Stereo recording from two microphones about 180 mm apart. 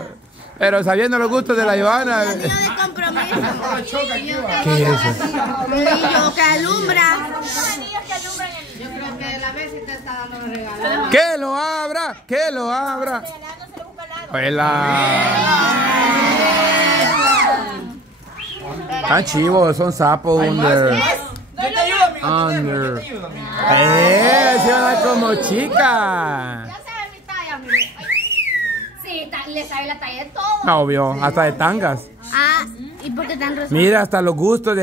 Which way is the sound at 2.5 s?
65° left (ahead or behind).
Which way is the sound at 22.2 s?
30° right (ahead or behind).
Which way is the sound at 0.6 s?
5° right (ahead or behind).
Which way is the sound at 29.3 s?
45° right (ahead or behind).